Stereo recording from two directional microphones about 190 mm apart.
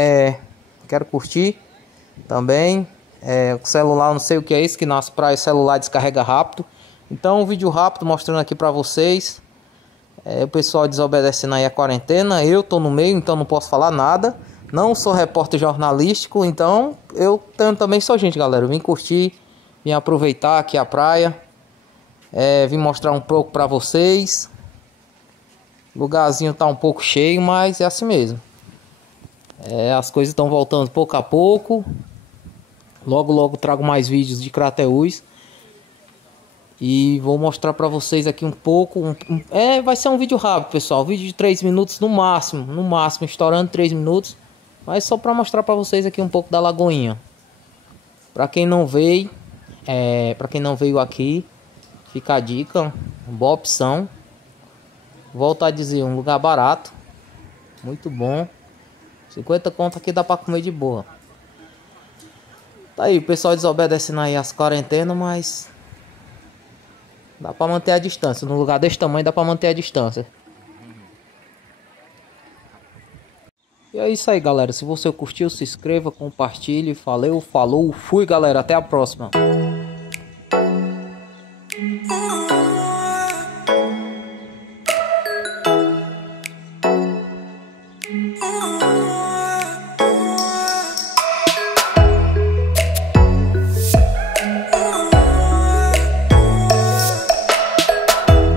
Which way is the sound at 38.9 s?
15° left (ahead or behind).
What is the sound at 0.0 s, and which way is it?
Speech, 15° left (ahead or behind).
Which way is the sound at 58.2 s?
10° left (ahead or behind).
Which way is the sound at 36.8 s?
30° left (ahead or behind).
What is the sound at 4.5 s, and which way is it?
Speech, 25° left (ahead or behind).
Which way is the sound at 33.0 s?
30° left (ahead or behind).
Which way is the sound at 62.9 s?
20° left (ahead or behind).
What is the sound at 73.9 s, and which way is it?
Speech, 25° left (ahead or behind).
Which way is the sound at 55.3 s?
20° left (ahead or behind).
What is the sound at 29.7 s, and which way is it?
Speech, 30° left (ahead or behind).